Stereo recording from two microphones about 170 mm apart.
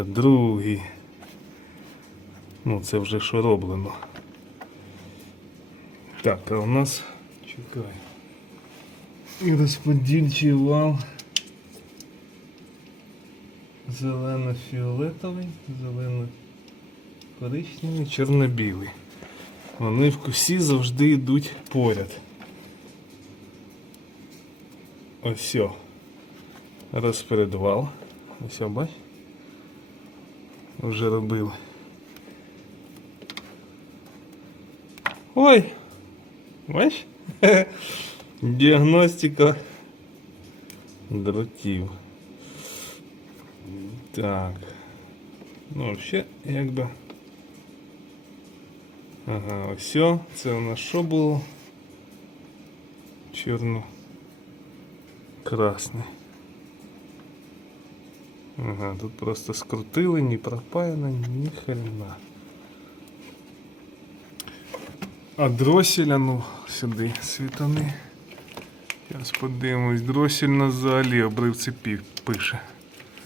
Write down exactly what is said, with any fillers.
Другий. Ну це вже що роблено. Так, а у нас, чекай, і розподільчий вал. Зелено-фіолетовий, зелено-коричневий, чорно-білий. Вони всі завжди йдуть поряд. Ось о. Розпередвал. Ось о, бач? Вже робили. Ой! Бач? Діагностика дротів. Так. Ну, взагалі, якби... Ага, ось. Це у нас що було? Чорно-красний. Ага, тут просто скрутили, не пропаяно, ні хрена. А дросселя, ну, сюди світани. Зараз подивимось, дроссель на взагалі обрив цепів пише.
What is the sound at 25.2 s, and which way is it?
Speech, 45° left (ahead or behind).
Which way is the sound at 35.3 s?
40° left (ahead or behind).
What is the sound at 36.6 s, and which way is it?
Speech, 45° left (ahead or behind).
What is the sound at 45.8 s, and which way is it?
Speech, 45° left (ahead or behind).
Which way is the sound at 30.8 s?
30° left (ahead or behind).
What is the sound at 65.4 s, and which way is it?
Speech, 50° left (ahead or behind).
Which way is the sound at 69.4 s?
10° right (ahead or behind).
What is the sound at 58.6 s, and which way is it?
Speech, 20° left (ahead or behind).